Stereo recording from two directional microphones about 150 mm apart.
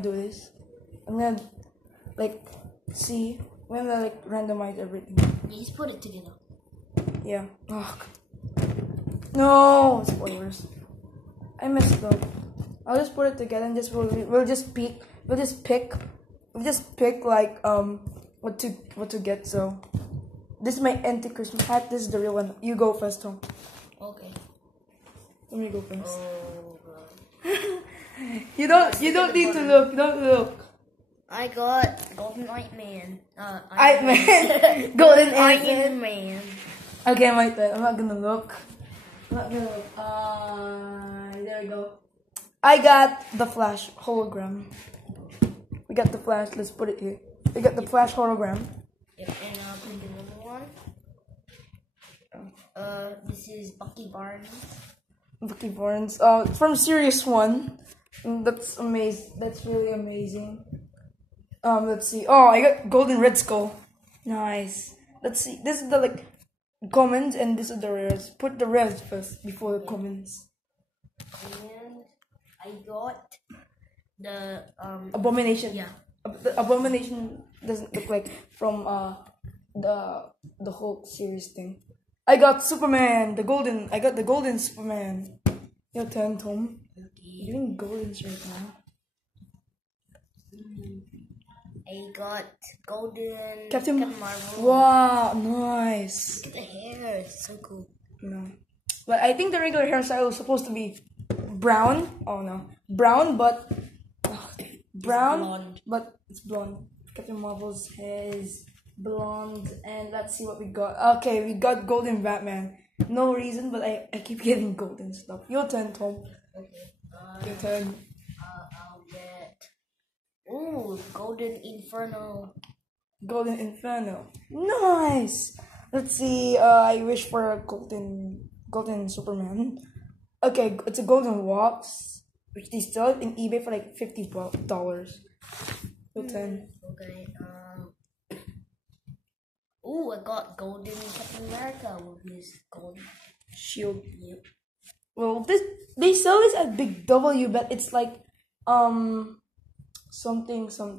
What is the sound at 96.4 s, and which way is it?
Speech, 50° right (ahead or behind).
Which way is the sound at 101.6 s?
15° right (ahead or behind).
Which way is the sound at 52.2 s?
15° right (ahead or behind).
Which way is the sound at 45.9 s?
10° left (ahead or behind).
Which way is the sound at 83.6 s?
Centre (ahead or behind).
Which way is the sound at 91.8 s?
15° right (ahead or behind).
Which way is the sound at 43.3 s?
Centre (ahead or behind).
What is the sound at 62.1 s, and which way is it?
A woman's voice, centre (ahead or behind).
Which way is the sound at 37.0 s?
10° left (ahead or behind).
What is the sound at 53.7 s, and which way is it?
Speech, 10° right (ahead or behind).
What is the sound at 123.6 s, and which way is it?
Speech, 5° left (ahead or behind).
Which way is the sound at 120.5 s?
15° right (ahead or behind).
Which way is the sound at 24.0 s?
35° right (ahead or behind).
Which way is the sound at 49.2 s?
45° right (ahead or behind).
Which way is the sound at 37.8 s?
5° right (ahead or behind).